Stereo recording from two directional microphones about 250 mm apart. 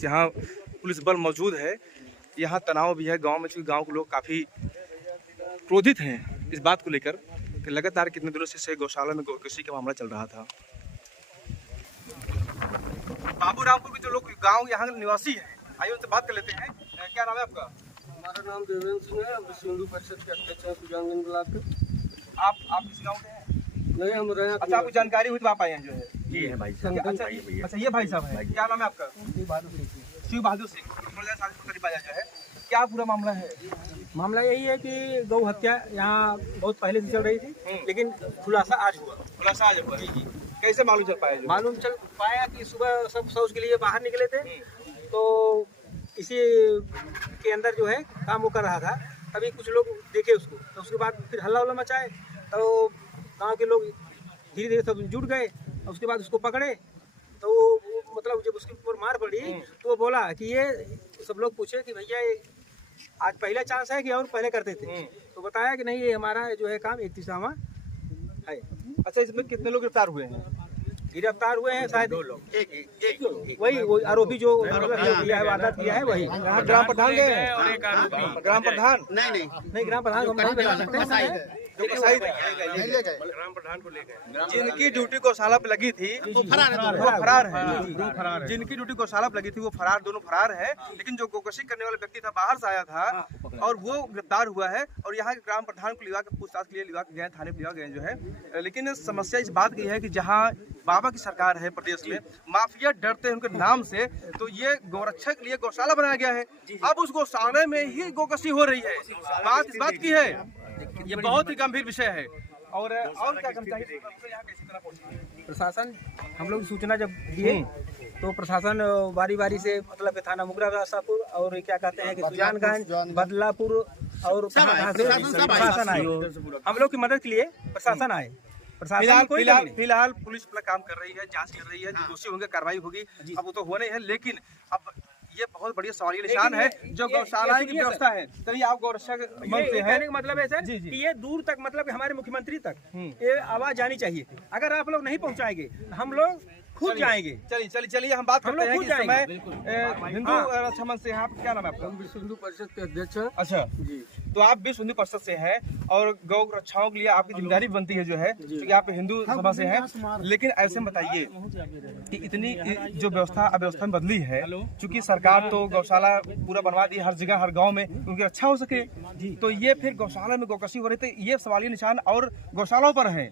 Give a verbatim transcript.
यहाँ पुलिस बल मौजूद है। यहाँ तनाव भी है गांव में, क्योंकि गांव के लोग काफ़ी क्रोधित हैं इस बात को लेकर कि लगातार कितने दिनों से गौशाला में गौकशी का मामला चल रहा था। बाबूरामपुर के जो लोग गांव यहाँ के निवासी हैं, आइए उनसे बात कर लेते हैं। क्या नाम है आपका? हमारा नाम देवेंद्र सिंह है, हम सिंधु परिषद के अध्यक्ष हैं सुजानगंज ब्लॉक के। आप आप इस गाँव के हैं? नहीं, हम रहे हैं। अच्छा, आपको जानकारी हुई तो आप आए हैं जो है? ये है भाई साहब। अच्छा, अच्छा ये भाई साहब है। क्या नाम है आपका? शिव बहादुर सिंह। करीब आया जो है, क्या पूरा मामला है? मामला यही है कि गौ हत्या यहाँ बहुत पहले से चल रही थी, लेकिन खुलासा आज हुआ। खुलासा आज हुआ? कैसे मालूम चल पाया? मालूम चल पाया कि सुबह सब शौच के लिए बाहर निकले थे, तो इसी के अंदर जो है काम वो कर रहा था, तभी कुछ लोग देखे उसको, तो उसके बाद फिर हल्ला उल्ला मचाए, तो गांव के लोग धीरे धीरे सब जुट गए। और उसके बाद उसको पकड़े, तो मतलब जब उसके ऊपर मार पड़ी तो वो बोला कि ये सब लोग पूछे कि भैया आज पहला चांस है कि और पहले करते थे, तो बताया कि नहीं, ये हमारा जो है काम एक तीसरा है। अच्छा, इसमें कितने लोग गिरफ्तार हुए हैं? गिरफ्तार हुए हैं शायद दो लोग। एक, एक, एक, वही वो आरोपी जो किया है, वारदात किया है, वही ग्राम प्रधान गए हैं। और एक आरोपी ग्राम प्रधान नहीं नहीं नहीं ग्राम प्रधान को नहीं बता सकते, ग्राम प्रधान को ले गए। जिनकी ड्यूटी गौशाला पे लगी थी वो फरार है, वो फरार है। जिनकी ड्यूटी गौशाला पे लगी थी वो फरार, दोनों फरार है। लेकिन जो गौकशी करने वाला व्यक्ति था बाहर से आया था और वो गिरफ्तार हुआ है। और यहाँ के ग्राम प्रधान को लिवा के पूछताछ के लिए लिवा के गए, थाने पे लिवा गए जो है। लेकिन समस्या इस बात की है कि जहाँ बाबा की सरकार है प्रदेश में, माफिया डरते हैं उनके नाम से, तो ये गौरक्षा के लिए गौशाला बनाया गया है। अब उस गौशाला में ही गौकशी हो रही है। बात इस बात की है, ये बहुत ही गंभीर विषय है। और और क्या करना चाहिए प्रशासन? हम लोग सूचना जब दिए तो प्रशासन बारी बारी से, मतलब थाना मुगरा रासापुर और क्या कहते हैं कि सुजानगंज, बदलापुर और प्रशासन आए हम लोग की मदद के लिए। प्रशासन आए, फिलहाल फिलहाल फिलहाल पुलिस अपना काम कर रही है, जांच कर रही है, दोषी होंगे कार्रवाई होगी। अब वो तो हो नहीं है, लेकिन अब ये बहुत बड़ी सवालिया निशान है जो गौशालाएं की व्यवस्था है। चलिए, आप गौरक्षा मंत्री हैं, कहने का मतलब है सर कि ये दूर तक, मतलब हमारे मुख्यमंत्री तक ये आवाज जानी चाहिए। अगर आप लोग नहीं पहुंचाएंगे हम लोग खुद जाएंगे। चलिए चलिए चलिए हम बात करते हैं कि समय हिंदू रक्षा मंच से। यहाँ क्या नाम है आपका? विश्व हिंदू परिषद के अध्यक्ष। अच्छा जी, तो आप विश्व हिंदू परिषद से हैं और गौ रक्षाओं के लिए आपकी जिम्मेदारी बनती है जो है, क्योंकि आप हिंदू सभा से हैं। लेकिन ऐसे में बताइए कि इतनी जो व्यवस्था अव्यवस्था में बदली है, क्योंकि सरकार तो गौशाला पूरा बनवा दी हर जगह, हर गाँव में, उनकी रक्षा हो सके, तो ये फिर गौशाला में गौकशी हो रही थी, ये सवालिया निशान और गौशालाओं पर है।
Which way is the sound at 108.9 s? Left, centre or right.
Left.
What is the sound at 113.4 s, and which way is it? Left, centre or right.
Speech, centre.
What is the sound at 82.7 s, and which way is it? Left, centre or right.
A man's voice, centre.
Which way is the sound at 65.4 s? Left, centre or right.
Centre.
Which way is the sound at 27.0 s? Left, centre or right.
Centre.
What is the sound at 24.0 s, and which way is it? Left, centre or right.
Speech, centre.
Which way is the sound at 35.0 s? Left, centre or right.
Left.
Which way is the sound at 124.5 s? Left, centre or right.
Left.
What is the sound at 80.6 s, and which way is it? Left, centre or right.
A man's voice, left.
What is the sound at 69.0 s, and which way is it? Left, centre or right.
A man's voice, right.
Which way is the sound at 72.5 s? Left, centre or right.
Left.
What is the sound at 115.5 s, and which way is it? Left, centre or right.
Speech, centre.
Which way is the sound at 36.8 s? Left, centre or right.
Left.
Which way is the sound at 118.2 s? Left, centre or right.
Centre.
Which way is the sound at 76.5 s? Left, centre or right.
Right.